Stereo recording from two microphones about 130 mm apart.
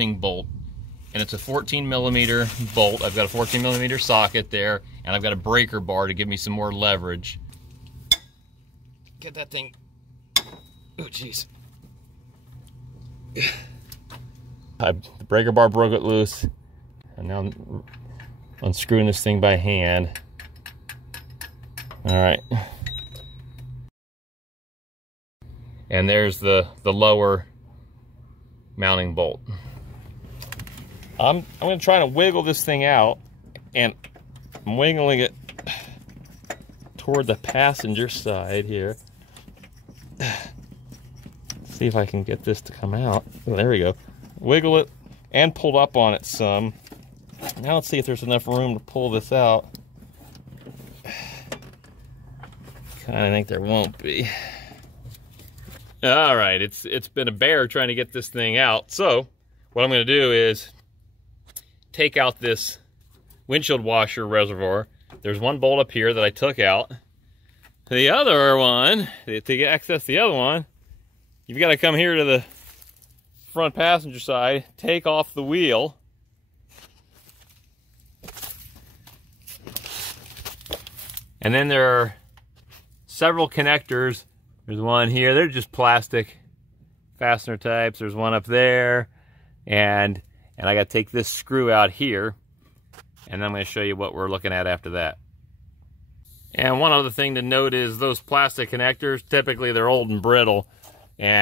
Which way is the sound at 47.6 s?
80° left.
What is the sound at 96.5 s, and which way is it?
Speech, 20° left (ahead or behind).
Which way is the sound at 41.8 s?
65° left (ahead or behind).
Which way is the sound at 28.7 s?
30° right (ahead or behind).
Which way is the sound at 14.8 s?
50° right (ahead or behind).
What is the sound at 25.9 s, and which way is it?
Speech, 35° right (ahead or behind).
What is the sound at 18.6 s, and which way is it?
Speech, 50° right (ahead or behind).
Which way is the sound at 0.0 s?
30° right (ahead or behind).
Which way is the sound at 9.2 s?
40° right (ahead or behind).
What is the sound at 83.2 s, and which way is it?
Speech, 5° right (ahead or behind).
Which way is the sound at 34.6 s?
60° left (ahead or behind).